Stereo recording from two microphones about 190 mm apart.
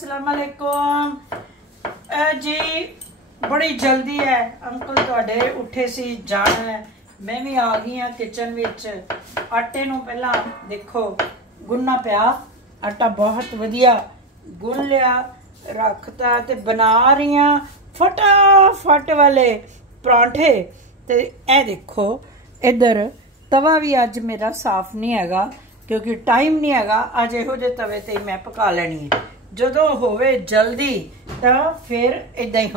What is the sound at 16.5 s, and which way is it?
A woman's voice, 30° right (ahead or behind).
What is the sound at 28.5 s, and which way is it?
A woman's voice, 10° right (ahead or behind).